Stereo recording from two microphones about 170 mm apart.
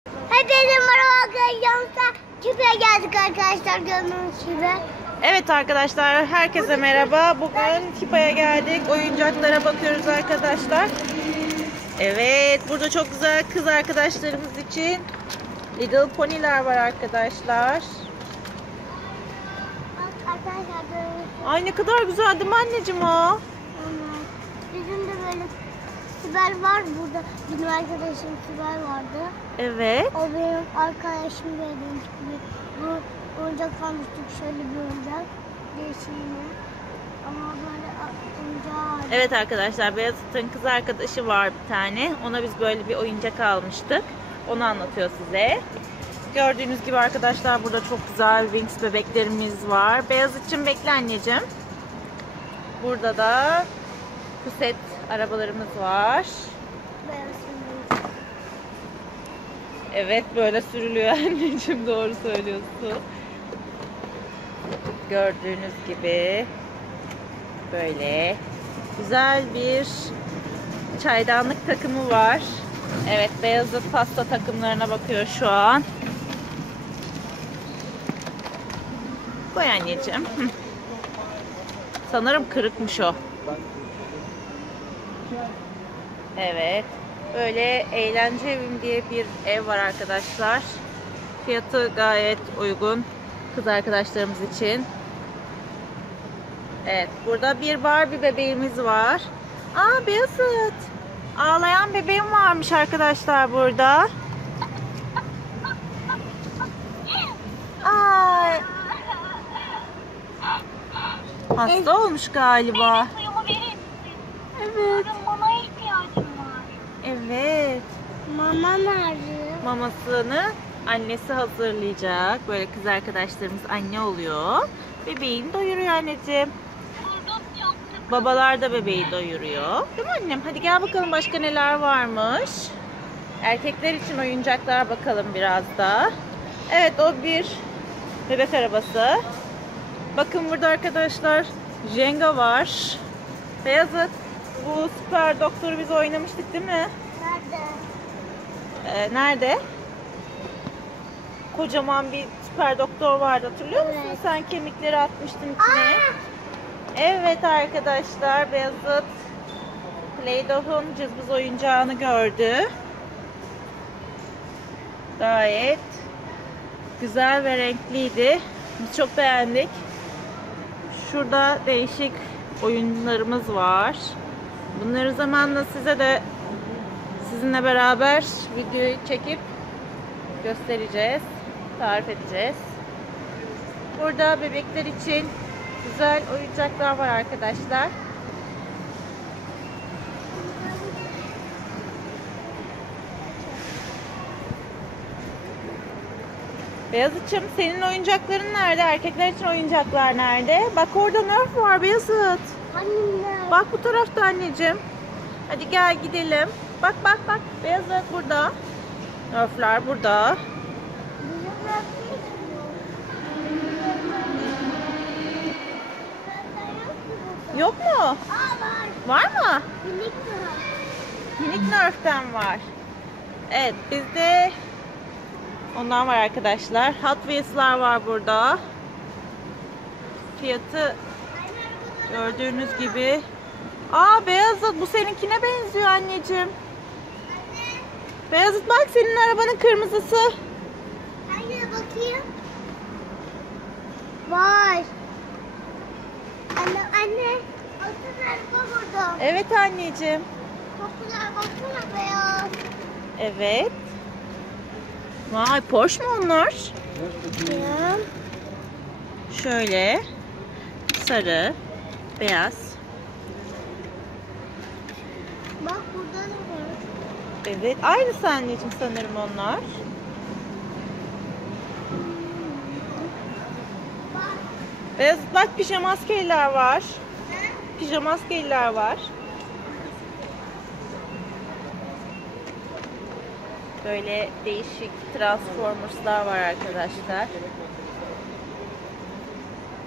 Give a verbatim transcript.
Herkese merhaba arkadaşlar. Küpe geldik arkadaşlar gördüğünüz gibi. Evet arkadaşlar, herkese merhaba. Bugün Kipa'ya geldik. Oyuncaklara bakıyoruz arkadaşlar. Evet, burada çok güzel kız arkadaşlarımız için Little Pony'ler var arkadaşlar. Ay ne kadar güzel değil mi anneciğim o? Evet. Bizim de böyle Sibel var burada. Benim arkadaşım Sibel vardı. Evet. O benim arkadaşım benim. Bu oyuncak almıştık, şöyle bir oyuncak. Değişimli. Ama böyle oyuncağı vardı. Evet arkadaşlar, Beyazıt'ın kız arkadaşı var bir tane. Ona biz böyle bir oyuncak almıştık. Onu anlatıyor size. Gördüğünüz gibi arkadaşlar burada çok güzel Wings bebeklerimiz var. Beyazıt'cığım bekle anneciğim. Burada da puset arabalarımız var. Evet, böyle sürülüyor anneciğim, doğru söylüyorsun. Gördüğünüz gibi böyle güzel bir çaydanlık takımı var. Evet, Beyazıt pasta takımlarına bakıyor şu an. Koy anneciğim. Sanırım kırıkmış o. Evet. Böyle eğlence evim diye bir ev var arkadaşlar. Fiyatı gayet uygun kız arkadaşlarımız için. Evet. Burada bir Barbie bebeğimiz var. Aa, Beyazıt. Ağlayan bebeğim varmış arkadaşlar burada. Ay. Hasta olmuş galiba. Evet. Mama ihtiyacım var. Evet. Mama nerede? Mamasını annesi hazırlayacak. Böyle kız arkadaşlarımız anne oluyor. Bebeğini doyuruyor anneciğim. Babalar da bebeği doyuruyor. Değil mi annem? Hadi gel bakalım başka neler varmış. Erkekler için oyuncaklar bakalım biraz da. Evet, o bir bebek arabası. Bakın burada arkadaşlar Jenga var. Beyazıt, bu Süper Doktor'u biz oynamıştık değil mi? Nerede? Ee, nerede? Kocaman bir Süper Doktor vardı, hatırlıyor musun? Evet. Sen kemikleri atmıştın içine. Aa! Evet arkadaşlar, Beyazıt Play-Doh'un cızbız oyuncağını gördü. Gayet güzel ve renkliydi. Biz çok beğendik. Şurada değişik oyunlarımız var. Bunları zamanla size de sizinle beraber videoyu çekip göstereceğiz, tarif edeceğiz. Burada bebekler için güzel oyuncaklar var arkadaşlar. Beyazıt'cığım, senin oyuncakların nerede? Erkekler için oyuncaklar nerede? Bak orada Nerf var Beyazıt. Anne. Bak bu tarafta anneciğim. Hadi gel gidelim. Bak bak bak. Beyazıt burada. Nerf'ler burada. Yok mu? Aa, var. Var mı? Minik Nerf. Minik Nerf'ten var. Evet, bizde ondan var arkadaşlar. Hot Wheels'lar var burada. Fiyatı gördüğünüz gibi. Aa, Beyazıt, bu seninkine benziyor anneciğim. Beyazıt bak, senin arabanın kırmızısı. Anne bakayım. Var. Anne, anne. Bakın araba burada. Evet anneciğim. Çok güzel, baksana beyaz. Evet. Vay, Porsche mu onlar? Ya. Şöyle sarı, beyaz. Bak burada da var. Evet, aynısı anneciğim sanırım onlar. Bak. Beyaz, bak pijama askeriler var. Ne? Pijama askeriler var. Böyle değişik Transformers'lar var arkadaşlar.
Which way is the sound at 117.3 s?
10° left (ahead or behind).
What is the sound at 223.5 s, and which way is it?
Speech, 5° left (ahead or behind).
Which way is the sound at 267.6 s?
5° right (ahead or behind).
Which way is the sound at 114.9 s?
15° left (ahead or behind).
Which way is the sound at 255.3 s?
Centre (ahead or behind).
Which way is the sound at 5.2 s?
Centre (ahead or behind).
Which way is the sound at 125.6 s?
5° right (ahead or behind).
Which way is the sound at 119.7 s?
5° left (ahead or behind).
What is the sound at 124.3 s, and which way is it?
Speech, 5° right (ahead or behind).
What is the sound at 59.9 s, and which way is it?
Speech, 5° left (ahead or behind).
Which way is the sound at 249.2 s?
10° right (ahead or behind).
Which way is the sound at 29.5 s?
10° right (ahead or behind).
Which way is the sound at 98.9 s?
5° left (ahead or behind).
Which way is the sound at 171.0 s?
15° left (ahead or behind).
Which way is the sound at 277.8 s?
Centre (ahead or behind).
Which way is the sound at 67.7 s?
25° right (ahead or behind).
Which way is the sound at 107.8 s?
5° left (ahead or behind).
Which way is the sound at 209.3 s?
5° left (ahead or behind).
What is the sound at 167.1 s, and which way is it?
Speech, 5° right (ahead or behind).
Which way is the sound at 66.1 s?
10° right (ahead or behind).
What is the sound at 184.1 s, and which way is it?
Speech, 20° right (ahead or behind).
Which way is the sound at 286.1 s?
Centre (ahead or behind).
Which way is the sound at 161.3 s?
5° right (ahead or behind).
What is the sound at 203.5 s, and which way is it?
Speech, 5° left (ahead or behind).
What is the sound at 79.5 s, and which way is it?
Speech, 15° left (ahead or behind).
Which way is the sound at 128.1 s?
5° right (ahead or behind).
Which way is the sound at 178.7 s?
10° left (ahead or behind).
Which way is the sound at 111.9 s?
Centre (ahead or behind).